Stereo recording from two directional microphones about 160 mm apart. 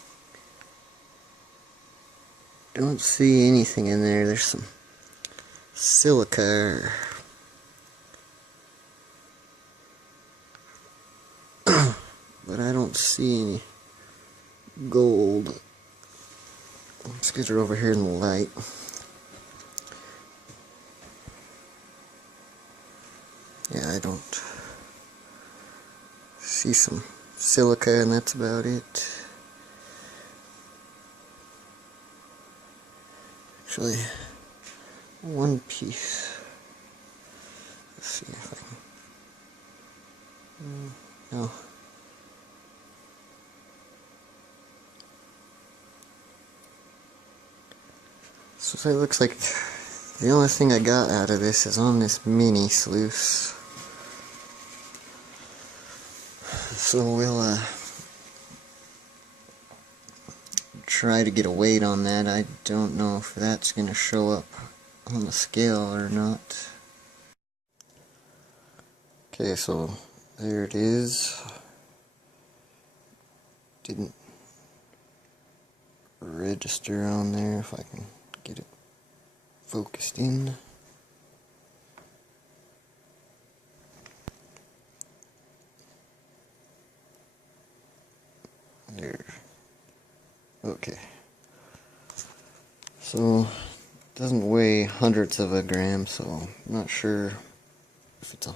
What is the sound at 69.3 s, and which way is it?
Speech, centre (ahead or behind).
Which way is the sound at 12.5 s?
20° right (ahead or behind).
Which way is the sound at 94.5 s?
15° left (ahead or behind).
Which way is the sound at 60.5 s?
25° right (ahead or behind).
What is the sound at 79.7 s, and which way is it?
Speech, 5° left (ahead or behind).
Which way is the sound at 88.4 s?
5° right (ahead or behind).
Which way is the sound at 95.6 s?
20° left (ahead or behind).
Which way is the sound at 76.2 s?
5° left (ahead or behind).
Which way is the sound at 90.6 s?
5° right (ahead or behind).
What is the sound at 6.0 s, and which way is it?
Speech, 20° right (ahead or behind).